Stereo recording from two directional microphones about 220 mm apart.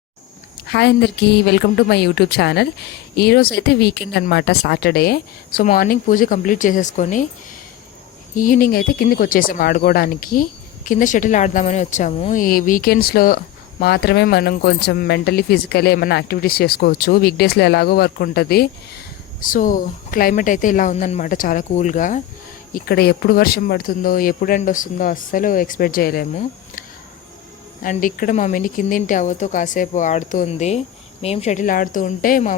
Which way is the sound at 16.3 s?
45° left (ahead or behind).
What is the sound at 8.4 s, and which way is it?
Speech, 40° left (ahead or behind).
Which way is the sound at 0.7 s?
50° left (ahead or behind).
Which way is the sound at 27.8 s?
40° left (ahead or behind).